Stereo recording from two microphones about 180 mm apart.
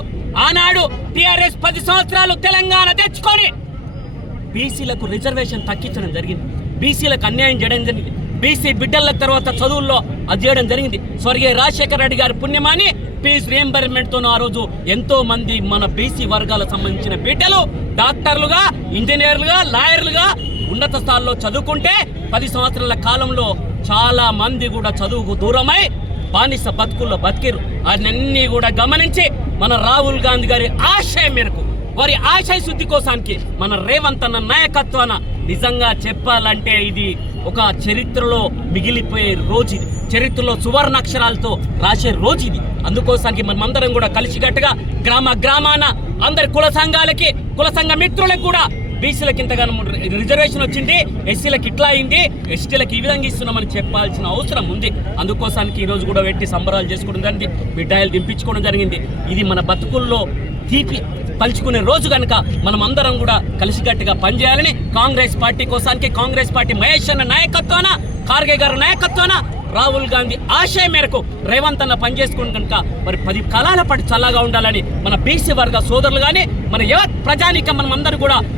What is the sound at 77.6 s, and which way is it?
Speech, centre (ahead or behind).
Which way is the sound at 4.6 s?
25° right (ahead or behind).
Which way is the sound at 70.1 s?
30° right (ahead or behind).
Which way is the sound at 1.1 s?
25° right (ahead or behind).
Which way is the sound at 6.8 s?
25° right (ahead or behind).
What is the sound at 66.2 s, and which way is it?
Speech, 30° right (ahead or behind).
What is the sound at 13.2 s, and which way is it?
A man's voice, 25° right (ahead or behind).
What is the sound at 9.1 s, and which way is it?
A man's voice, 25° right (ahead or behind).